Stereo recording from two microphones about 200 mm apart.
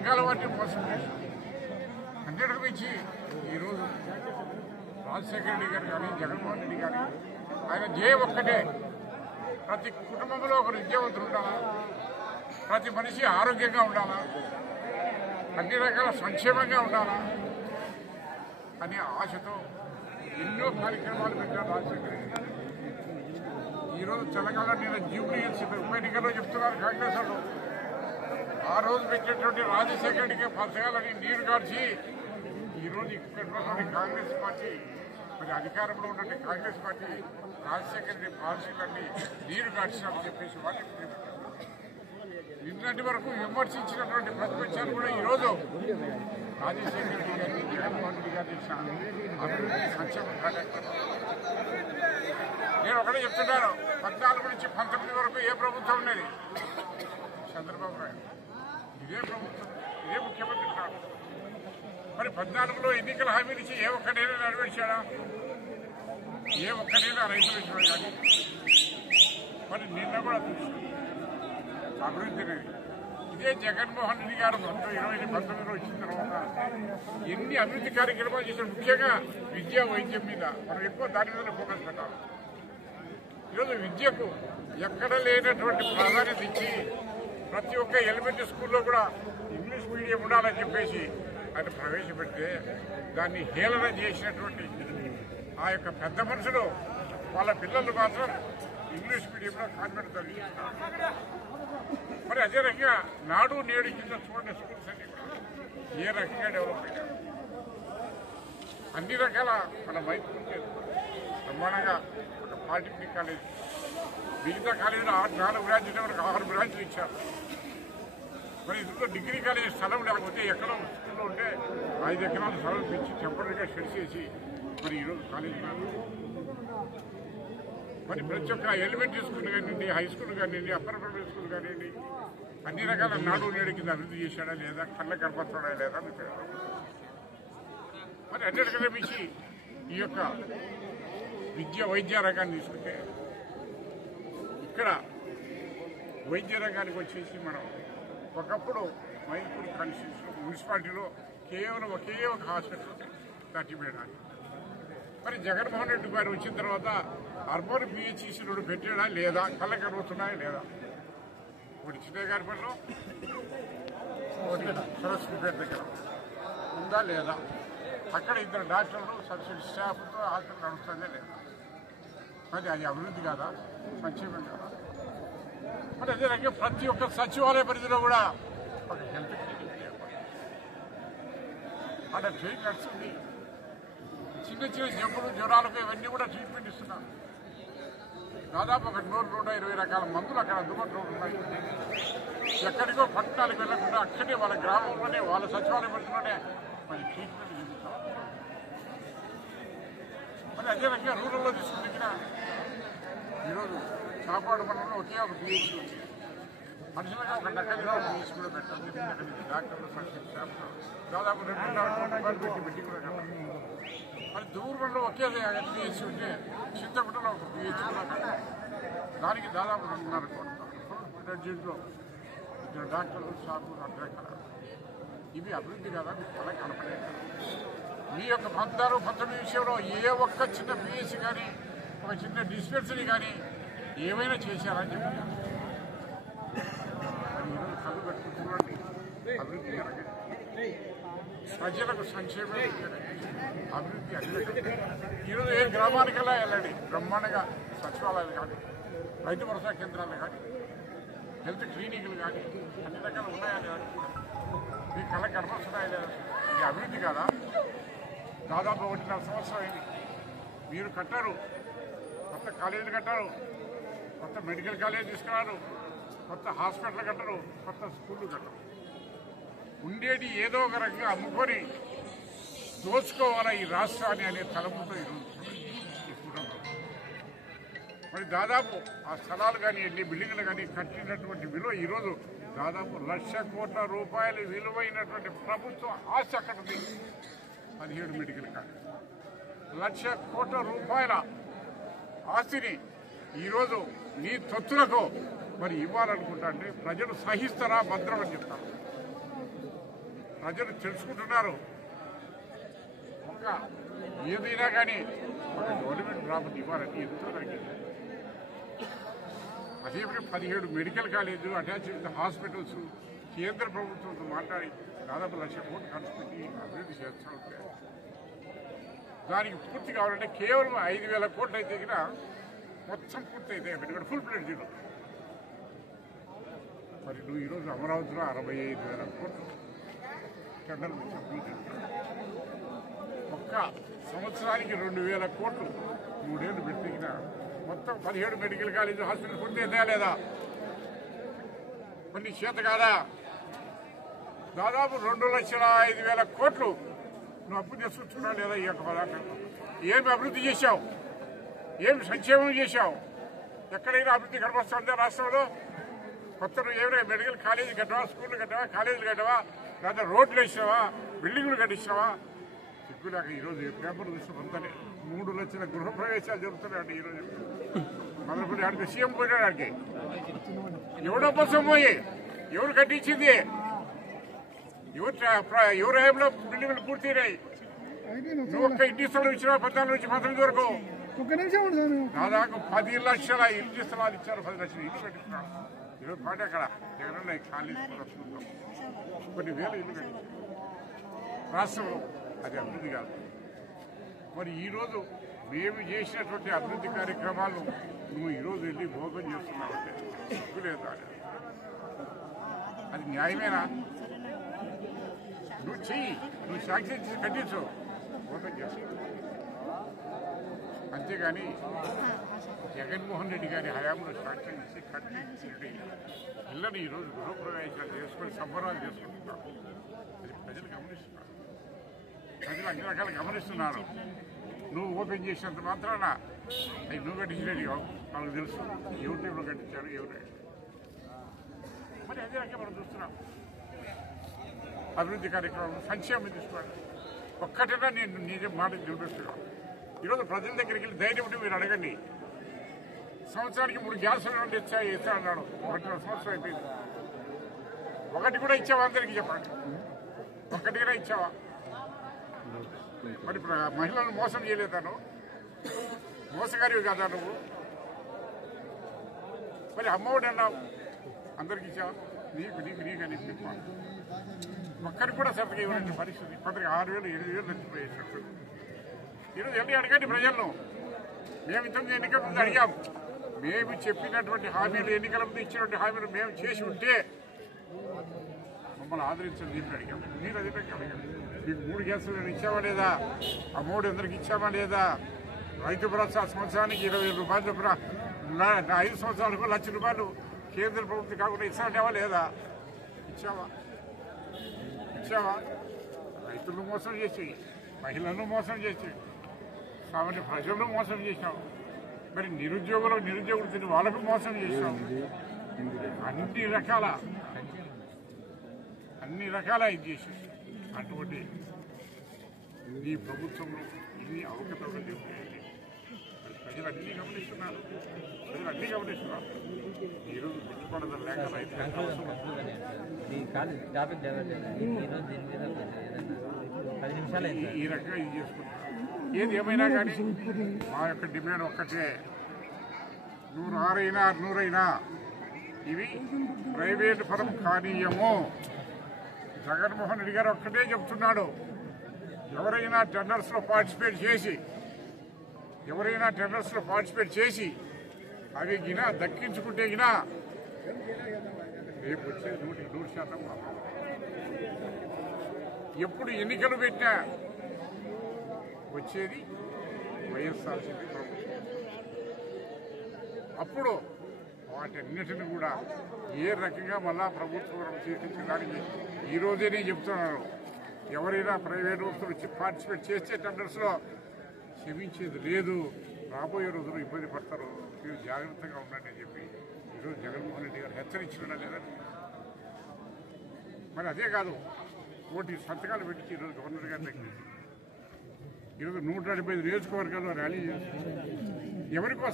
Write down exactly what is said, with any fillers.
వాటి మోసం చేశారు. హండ్రెడ్ నుంచి ఈరోజు రాజశేఖర రెడ్డి గారు కానీ జగన్మోహన్ రెడ్డి కానీ ఆయన ధ్యేయం ఒక్కటే, ప్రతి కుటుంబంలో ఒకరు విద్యావంతులు ఉండాలా, ప్రతి మనిషి ఆరోగ్యంగా ఉండాలా, అన్ని రకాల సంక్షేమంగా ఉండాలా అనే ఆశతో ఎన్నో కార్యక్రమాలు పెట్టారు రాజశేఖర రెడ్డి గారు. ఈరోజు తెలంగాణ నేను జూబ్లీ హిల్స్ ఉప ఎన్నికల్లో చెప్తున్నారు కాంగ్రెస్ వాళ్ళు, ఆ రోజు పెట్టినటువంటి రాజశేఖర రెడ్డికి పథకాలని నీరు కార్చి ఈరోజు ఇక్కడ కాంగ్రెస్ పార్టీ మరి అధికారంలో ఉన్నటువంటి కాంగ్రెస్ పార్టీ రాజశేఖర రెడ్డి పాలసీలన్నీ నీరు కార్చాలని చెప్పేసి వాటిని నిన్నటి వరకు విమర్శించినటువంటి ప్రతిపక్షాలు కూడా ఈరోజు రాజశేఖర రెడ్డి గారిని జగన్మోహన్ రెడ్డి గారు చేసిన అభివృద్ధి సంక్షేమ కార్యక్రమం నేను ఒకటే చెప్తున్నాను. పద్నాలుగు నుంచి పంతొమ్మిది వరకు ఏ ప్రభుత్వం ఉన్నది? చంద్రబాబు నాయుడు. ఇదే ప్రభుత్వం, ఇదే ముఖ్యమంత్రి కాదు. మరి పద్నాలుగులో ఎన్నికల హామీలు ఇచ్చి ఏ ఒక్కడైనా నెరవేర్చాడా? ఏ ఒక్కడైనా రైతులు ఇచ్చాడు కానీ మరి నిన్న కూడా అభివృద్ధి అనేది ఇదే జగన్మోహన్ రెడ్డి గారు ఇరవై పంతొమ్మిదిలో వచ్చిన తర్వాత ఎన్ని అభివృద్ధి కార్యక్రమాలు చేసిన, ముఖ్యంగా విద్యా వైద్యం మీద మనం ఎక్కువ దాని మీద ఫోకస్ పెట్టాలి. ఈరోజు విద్యకు ఎక్కడ లేనటువంటి ప్రాధాన్యత ఇచ్చి ప్రతి ఒక్క ఎలిమెంటరీ స్కూల్లో కూడా ఇంగ్లీష్ మీడియం ఉండాలని చెప్పేసి ఆయన ప్రవేశపెడితే దాన్ని హేళన చేసినటువంటి ఆ యొక్క పెద్ద మనుషులు వాళ్ళ పిల్లలు మాత్రం ఇంగ్లీష్ మీడియంలో కాన్వెంట్ చదివిస్తున్నారు. మరి అదే రకంగా నాడు నేడు కింద చూడండి స్కూల్స్ అన్ని కూడా ఏ రకంగా డెవలప్ అయ్యారు. అన్ని రకాల మన మైత్రి ప్రమాణంగా ఒక పాలిటెక్నిక్ కాలేజ్, మిగతా కాలేజీలో ఆరు నాలుగు బ్రాంచ్లు వరకు ఆరు బ్రాంచ్లు ఇచ్చారు. మరి ఇందులో డిగ్రీ కాలేజ్ స్థలం లేకపోతే ఎక్కడో స్కూల్లో ఉంటే ఐదు ఎకరాల స్థలం ఇచ్చి టెంపరీగా షెడ్ చేసి మరి ఈరోజు కాలేజీ మరి ప్రతి ఒక్క ఎలిమెంటరీ స్కూల్ కానివ్వండి, హై స్కూల్ కానివ్వండి, అప్పర్ ప్రైమరీ స్కూల్ కానివ్వండి అన్ని రకాల నాడు నేడు కింద అభివృద్ధి చేశాడా లేదా, కళ్ళ కనపడతాడా లేదా మీకు మరి అన్నిటికన్నా మించి ఈ యొక్క విద్య వైద్య రంగాన్ని తీసుకుంటే ఇక్కడ వైద్య రంగానికి వచ్చేసి మనం ఒకప్పుడు మైపూర్ కాన్స్టిట్యూషన్ మున్సిపాలిటీలో కేవలం ఒకే ఒక హాస్పిటల్ థర్టీ బెడ్. మరి జగన్మోహన్ రెడ్డి గారు వచ్చిన తర్వాత అర్బన్ పిహెచ్సి రెండు పెట్టాడా లేదా, కళ్ళ కనబడుతున్నాయా లేదా? ఒకటి చిన్నగారిపల్లిలో ఒకటి సరస్వతిపేట దగ్గర ఉందా లేదా, అక్కడ ఇద్దరు డాక్టర్లు సబ్సిడీ స్టాఫ్తో హాస్పిటల్ నడుస్తుందే లేదా, మరి అది అభివృద్ధి కాదా, సంక్షేమం కాదా? మరి అదే రకంగా ప్రతి ఒక్క సచివాలయ పరిధిలో కూడా ఒక హెల్త్ క్లినిక్ ఏర్పడి అక్కడ ట్రైన్ నడుస్తుంది. చిన్న చిన్న జబ్బులు జ్వరాలకు ఇవన్నీ కూడా ట్రీట్మెంట్ ఇస్తున్నారు. దాదాపు ఒక నూరు నూట ఇరవై రకాల మందులు అక్కడ అందుబాటులో ఉన్నాయి. ఎక్కడికో పట్టణాలకు వెళ్లకుండా అక్కడే వాళ్ళ గ్రామంలోనే వాళ్ళ సచివాలయం పరిధిలోనే మరి ట్రీట్మెంట్ చేస్తాం. మరి అదే రకంగా రూరల్లో తీసుకున్న ఈరోజు కాపాడు మండలంలో ఒకే ఒక పిహెచ్ ఉంది. మనుషులుగా ఒక నకలిగా ఒక పిహెచ్ కూడా పెట్టాలి. డాక్టర్లు పరిశీలించారు. దాదాపు రెండున్నర కోట్ల రూపాయలు పెట్టి పెట్టి కూడా కట్టాలి. మరి దూరంలో ఒకే పిహెచ్ ఉంటే చింతకుంటలో ఒక పిహెచ్ కూడా కట్టాలి. దానికి దాదాపు రెండున్నర కోట్ల బడ్జెట్లో ఇద్దరు డాక్టర్లు షాపులు అడ్రై కలగాలి. ఇవి అభివృద్ధి కదా, మీకు కళ కనపడే. మీ యొక్క పద్నాలుగు పంతొమ్మిది విషయంలో ఏ ఒక్క చిన్న పిహెచ్ కానీ ఒక చిన్న డిస్పెన్సరీ కానీ ఏమైనా చేశారని చెప్పి ఈరోజు కళ్ళు పెట్టుకుంటున్నాండి. అభివృద్ధి ప్రజలకు సంక్షేమం, అభివృద్ధి అన్ని. ఈరోజు ఏ గ్రామానికల్లా వెళ్ళండి, బ్రహ్మాండంగా సచివాలయాలు కానీ, రైతు భరోసా కేంద్రాలు కానీ, హెల్త్ క్లినిక్లు కానీ అన్ని రకాలు ఉన్నాయా లేదా, మీ కళ్ళ కనపరుస్తున్నాయా లేదా? ఇది అభివృద్ధి కాదా? దాదాపు ఒకటిన్నర సంవత్సరం అయింది. మీరు కట్టారు, కొత్త కాలేజీలు కట్టారు, కొత్త మెడికల్ కాలేజ్ తీసుకున్నారు, కొత్త హాస్పిటల్ కట్టరు, కొత్త స్కూళ్ళు కట్టరు. ఉండేటి ఏదో ఒక రకంగా అమ్ముకొని దోచుకోవాలా ఈ రాష్ట్రాన్ని అనే తలపుతో ఈరోజు మరి దాదాపు ఆ స్థలాలు కానీ ఎన్ని బిల్డింగ్లు కానీ కట్టినటువంటి విలువ ఈరోజు దాదాపు లక్ష కోట్ల రూపాయలు విలువైనటువంటి ప్రభుత్వం ఆశ అక్కడ ఉంది. పదిహేడు మెడికల్ కాలేజ్ లక్ష కోట్ల రూపాయల ఆస్తిని ఈరోజు నీ తొత్తులకు మరి ఇవ్వాలనుకుంటా అంటే ప్రజలు సహిస్తారా భద్రం అని చెప్తారు. ప్రజలు తెలుసుకుంటున్నారు. ఏదైనా కానీ ఒక గవర్నమెంట్ ప్రాపర్టీ ఇవ్వాలని ఎంతో నాకు అదే పదిహేడు మెడికల్ కాలేజీలు అటాచ్ విత్ హాస్పిటల్స్ కేంద్ర ప్రభుత్వంతో మాట్లాడి దాదాపు లక్ష కోట్లు ఖర్చు పెట్టి అభివృద్ధి చేస్తూ ఉంటే దానికి పూర్తి కావాలంటే కేవలం ఐదు వేల కోట్లు అయితే కూడా మొత్తం పూర్తి అయితే ఇక్కడ ఫుల్ ప్లేట్ జీరో. మరి నువ్వు ఈరోజు అమరావతిలో అరవై ఐదు వేల కోట్లు టెండర్ ఒక్క సంవత్సరానికి రెండు వేల కోట్లు మూడేళ్లు పెట్టిన మొత్తం పదిహేడు మెడికల్ కాలేజ్ హాస్పిటల్ పూర్తి అవుతాయా లేదా? కొన్ని చేత కాదా? దాదాపు రెండు లక్షల ఐదు వేల కోట్లు నువ్వు అప్పు చేసుకుంటున్నావు లేదా? ఈ యొక్క పదార్థంలో ఏమి అభివృద్ధి చేశావు? ఏమి సంక్షేమం చేశావు? ఎక్కడైనా అభివృద్ధి కనబడుతుందా రాష్ట్రంలో? కొత్త నువ్వు ఏమైనా మెడికల్ కాలేజీ కట్టవా, స్కూళ్ళు కట్టవా, కాలేజీలు కట్టవా, లేదా రోడ్లు వేసావా, బిల్డింగ్లు కట్టించావా? సిగ్గులేక ఈరోజు పేపర్ చూసినంతనే మూడు లక్షల గృహప్రవేశాలు జరుగుతున్నాయండి. ఈరోజు మొదలుపడి ఆడికి సీఎం పోయినాడు. ఆడికి ఎవడో కోసం పోయి ఎవరు కట్టించింది? ఎవరు ఎవరు హయాంలో బిల్డింగ్లు పూర్తయినాయి? నువ్వు ఒక్క ఇంటి స్థలం ఇచ్చినా పద్నాలుగు నుంచి పంతొమ్మిది వరకు దాదాపు పది లక్షల ఇంటి స్థలాలు ఇచ్చారు. పది లక్షలు ఇల్లు కట్టించినారు. ఈరోజు పాట అక్కడ జగన్ ఖాళీ కొన్ని వేల ఇల్లు కట్టించారు రాష్ట్రంలో. అది అభివృద్ధి కాదు. మరి ఈరోజు మేము చేసినటువంటి అభివృద్ధి కార్యక్రమాలను నువ్వు ఈరోజు వెళ్ళి భోగం చేస్తున్నావంటే సిగ్గులేదు. అది న్యాయమేనా? నువ్వు చెయ్యి, నువ్వు సాక్షి కట్టించు, భోగం చేస్తావు. అంతేగాని జగన్మోహన్ రెడ్డి గారి హయాంలో సాక్ష్యం చేసి కట్టించి పిల్లలు ఈరోజు గృహప్రవేశాలు చేసుకొని సంబరాలు చేసుకుంటున్నారు. అది ప్రజలు గమనిస్తున్నారు. ప్రజలు అన్ని రకాలు గమనిస్తున్నారు. నువ్వు ఓపెన్ చేసినంత మాత్రాన అవి నువ్వు కట్టించినవి వాళ్ళకి తెలుసు. ఎవరి టైంలో కట్టించారు, ఎవరు. మరి అదే రకంగా మనం చూస్తున్నాం. అభివృద్ధి కార్యక్రమం సంక్షేమం తీసుకోవాలి. ఒక్కటైనా నేను నిజం మాట చూపిస్తున్నాను. ఈరోజు ప్రజల దగ్గరికి వెళ్ళి ధైర్యం ఉంటే మీరు అడగండి. సంవత్సరానికి మూడు గ్యాస్ సిలిండర్లు ఇచ్చా ఇస్తా అన్నాడు. ఒకటి సంవత్సరం అయిపోయింది. ఒకటి కూడా ఇచ్చావా? అందరికీ చెప్పండి. ఒక్కటి కూడా ఇచ్చావా? మరి మహిళలను మోసం చేయలేదాను? మోసగారివి కదా నువ్వు? మరి అమ్మఒడి అన్నావు, అందరికి ఇచ్చావా? నీకు నీకు నీకు అని చెప్పాలి. ఒక్కరికి కూడా సరిగ్గా ఇవ్వాలంటే పరిస్థితి. కొందరికి ఆరు వేలు ఎనిమిది వేలు నచ్చిపోయేటట్టు. ఈరోజు ఎన్ని అడగండి ప్రజలను. మేము ఇంతకుముందు ఎన్నికల ముందు అడిగాం. మేము చెప్పినటువంటి హామీలు, ఎన్నికల ముందు ఇచ్చినటువంటి హామీలు మేము చేసి ఉంటే మమ్మల్ని ఆదరించండి చెప్పి అడిగాం. మీరు అదే అడిగారు. మీకు మూడు గ్యాసులు నేను ఇచ్చామా లేదా? ఆ మూడు అందరికి ఇచ్చామా లేదా? రైతు భరోసా సంవత్సరానికి ఇరవై వేల రూపాయలు చొప్పున ఐదు సంవత్సరాలకు లక్ష రూపాయలు కేంద్ర ప్రభుత్వం కాకుండా ఇస్తామంటావా లేదా? ఇచ్చావా? ఇచ్చావా? రైతులను మోసం చేసి, మహిళలను మోసం చేసి, కాబట్టి ప్రజలను మోసం చేసినావు. మరి నిరుద్యోగులు నిరుద్యోగులు తిని వాళ్ళకు మోసం చేసినావు. అన్ని రకాల అన్ని రకాల ఇది చేసేసి అటువంటి ఈ ప్రభుత్వంలో ఇన్ని అవకతవకలు చెప్తాయండి. ప్రజలు అన్నీ గమనిస్తున్నారు. ప్రజలు అన్నీ గమనిస్తున్నారు. ఈరోజు గిట్టుబడద లేక రైతు ఈ రకంగా ఇది చేసుకుంటున్నారు. ఏది ఏమైనా కానీ మా యొక్క డిమాండ్ ఒక్కటే. నూరు ఆరైనా నూరైనా ఇవి ప్రైవేటు పరం కానీయము. జగన్మోహన్ రెడ్డి గారు ఒక్కటే చెప్తున్నాడు. ఎవరైనా టెండర్స్లో పార్టిసిపేట్ చేసి ఎవరైనా టెండర్స్లో పార్టిసిపేట్ చేసి అవి గినా దక్కించుకుంటే గినా రేపు వచ్చే నూటికి నూరు శాతం ఎప్పుడు ఎన్నికలు పెట్టినా వచ్చేది వైఎస్ఆర్సీపీ ప్రభుత్వం. అప్పుడు వాటన్నిటిని కూడా ఏ రకంగా మళ్ళా ప్రభుత్వం చేయించడానికి ఈరోజే నేను చెప్తున్నాను. ఎవరైనా ప్రైవేట్ వ్యవస్థలు వచ్చి పార్టిసిపేట్ చేస్తే టెండర్స్లో క్షమించేది లేదు. రాబోయే రోజులు ఇబ్బంది పడతారు. మీరు జాగ్రత్తగా ఉండండి అని చెప్పి ఈరోజు జగన్మోహన్ రెడ్డి గారు హెచ్చరించడం లేదని. మరి అదే కాదు, కోటి సంతకాలు పెట్టి ఈరోజు గవర్నర్ గారి దగ్గర ఈరోజు నూట నలభై ఐదు నియోజకవర్గాల్లో ర్యాలీ చేస్తారు. ఎవరి కోసం?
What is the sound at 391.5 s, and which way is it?
A man's voice, centre (ahead or behind).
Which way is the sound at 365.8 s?
Centre (ahead or behind).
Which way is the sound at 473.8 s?
5° left (ahead or behind).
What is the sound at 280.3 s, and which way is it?
A man's voice, 5° right (ahead or behind).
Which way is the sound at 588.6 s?
5° right (ahead or behind).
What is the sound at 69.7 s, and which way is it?
A man's voice, 5° right (ahead or behind).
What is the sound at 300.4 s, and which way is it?
A man's voice, centre (ahead or behind).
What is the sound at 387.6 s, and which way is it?
Speech, 40° left (ahead or behind).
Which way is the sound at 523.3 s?
55° right (ahead or behind).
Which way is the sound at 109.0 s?
Centre (ahead or behind).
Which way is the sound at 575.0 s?
Centre (ahead or behind).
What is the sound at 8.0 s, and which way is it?
A man's voice, centre (ahead or behind).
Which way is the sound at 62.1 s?
Centre (ahead or behind).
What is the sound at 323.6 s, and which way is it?
A man's voice, centre (ahead or behind).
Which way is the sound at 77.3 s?
5° right (ahead or behind).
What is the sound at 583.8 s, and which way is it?
A man's voice, centre (ahead or behind).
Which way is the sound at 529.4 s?
Centre (ahead or behind).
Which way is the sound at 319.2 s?
Centre (ahead or behind).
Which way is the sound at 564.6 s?
Centre (ahead or behind).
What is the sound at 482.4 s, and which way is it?
A man's voice, centre (ahead or behind).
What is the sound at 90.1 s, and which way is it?
A man's voice, 5° right (ahead or behind).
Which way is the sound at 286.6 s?
60° right (ahead or behind).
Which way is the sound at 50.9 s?
55° left (ahead or behind).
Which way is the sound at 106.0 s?
5° right (ahead or behind).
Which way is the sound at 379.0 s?
5° left (ahead or behind).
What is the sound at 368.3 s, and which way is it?
A man's voice, centre (ahead or behind).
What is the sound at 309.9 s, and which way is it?
A man's voice, centre (ahead or behind).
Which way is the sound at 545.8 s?
Centre (ahead or behind).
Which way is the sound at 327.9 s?
5° left (ahead or behind).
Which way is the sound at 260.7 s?
Centre (ahead or behind).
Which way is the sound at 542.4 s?
Centre (ahead or behind).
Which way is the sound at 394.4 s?
Centre (ahead or behind).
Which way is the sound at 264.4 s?
Centre (ahead or behind).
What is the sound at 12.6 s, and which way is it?
A man's voice, centre (ahead or behind).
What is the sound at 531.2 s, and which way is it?
A man's voice, 10° right (ahead or behind).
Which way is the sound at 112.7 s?
Centre (ahead or behind).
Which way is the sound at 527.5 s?
Centre (ahead or behind).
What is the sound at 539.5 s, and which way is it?
A man's voice, 5° right (ahead or behind).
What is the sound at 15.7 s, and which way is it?
A man's voice, centre (ahead or behind).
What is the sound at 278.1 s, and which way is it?
A man's voice, 5° right (ahead or behind).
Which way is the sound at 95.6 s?
10° right (ahead or behind).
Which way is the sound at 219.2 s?
Centre (ahead or behind).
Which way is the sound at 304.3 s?
Centre (ahead or behind).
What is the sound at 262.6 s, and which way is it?
Speech, 5° left (ahead or behind).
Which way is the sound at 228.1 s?
Centre (ahead or behind).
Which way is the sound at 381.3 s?
50° left (ahead or behind).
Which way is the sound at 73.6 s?
5° right (ahead or behind).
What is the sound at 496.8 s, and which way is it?
A man's voice, centre (ahead or behind).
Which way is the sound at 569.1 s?
Centre (ahead or behind).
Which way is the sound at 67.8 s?
55° right (ahead or behind).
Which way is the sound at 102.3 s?
Centre (ahead or behind).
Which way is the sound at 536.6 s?
Centre (ahead or behind).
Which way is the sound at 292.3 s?
Centre (ahead or behind).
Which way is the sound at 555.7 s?
Centre (ahead or behind).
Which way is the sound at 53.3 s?
60° left (ahead or behind).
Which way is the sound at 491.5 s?
Centre (ahead or behind).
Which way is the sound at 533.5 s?
Centre (ahead or behind).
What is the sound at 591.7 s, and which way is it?
A man's voice, centre (ahead or behind).